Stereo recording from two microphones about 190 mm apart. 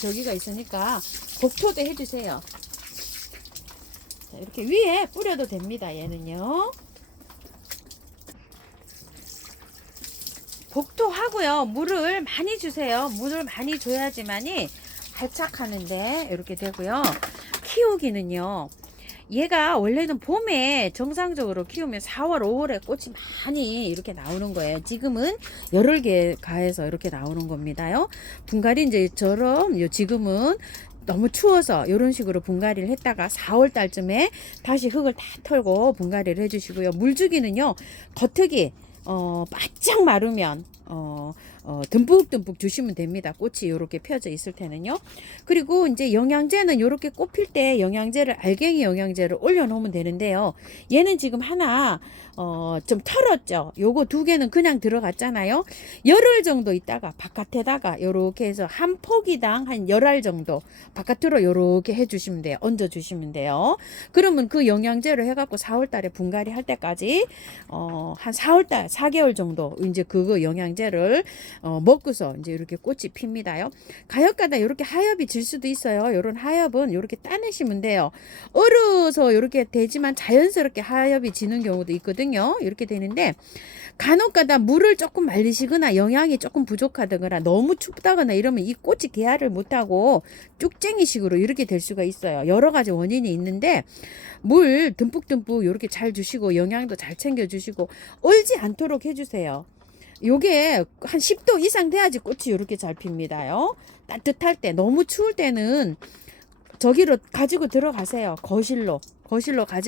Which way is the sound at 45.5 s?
45° left (ahead or behind).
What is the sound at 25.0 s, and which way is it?
Speech, 20° left (ahead or behind).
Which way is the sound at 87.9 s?
50° left (ahead or behind).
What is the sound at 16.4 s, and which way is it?
Speech, 5° left (ahead or behind).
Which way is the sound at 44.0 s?
45° left (ahead or behind).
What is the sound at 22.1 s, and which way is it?
Speech, 10° left (ahead or behind).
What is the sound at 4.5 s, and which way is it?
Speech, 40° left (ahead or behind).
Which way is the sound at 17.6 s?
10° left (ahead or behind).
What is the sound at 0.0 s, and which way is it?
Speech, 50° left (ahead or behind).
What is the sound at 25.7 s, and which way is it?
A woman's voice, 35° left (ahead or behind).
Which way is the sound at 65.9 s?
40° left (ahead or behind).